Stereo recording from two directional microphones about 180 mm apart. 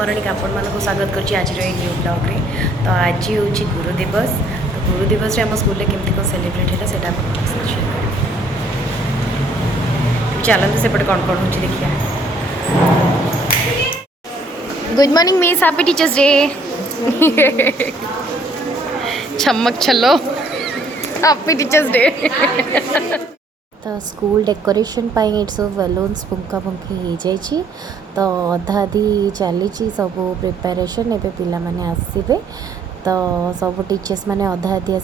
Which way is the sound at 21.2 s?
20° left (ahead or behind).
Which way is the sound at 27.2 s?
20° right (ahead or behind).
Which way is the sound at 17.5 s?
10° left (ahead or behind).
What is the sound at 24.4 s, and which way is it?
Speech, 20° right (ahead or behind).